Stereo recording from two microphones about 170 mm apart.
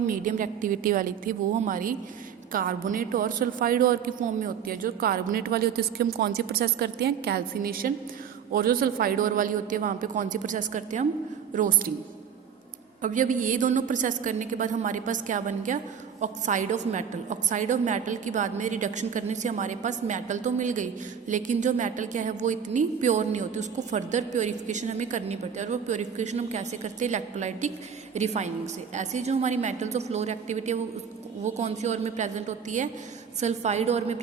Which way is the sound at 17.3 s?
45° right (ahead or behind).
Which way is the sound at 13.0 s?
50° right (ahead or behind).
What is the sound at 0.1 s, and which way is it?
A woman's voice, 50° right (ahead or behind).